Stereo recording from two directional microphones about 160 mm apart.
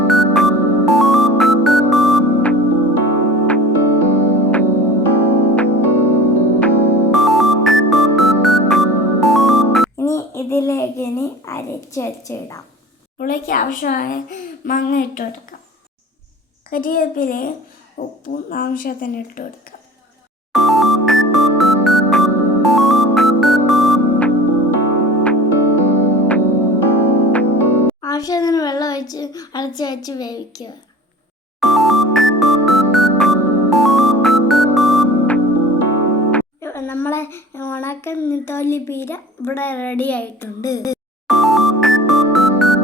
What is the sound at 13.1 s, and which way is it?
Speech, 65° left (ahead or behind).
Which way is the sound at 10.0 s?
20° left (ahead or behind).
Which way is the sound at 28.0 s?
20° left (ahead or behind).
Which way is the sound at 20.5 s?
Centre (ahead or behind).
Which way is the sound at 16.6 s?
60° left (ahead or behind).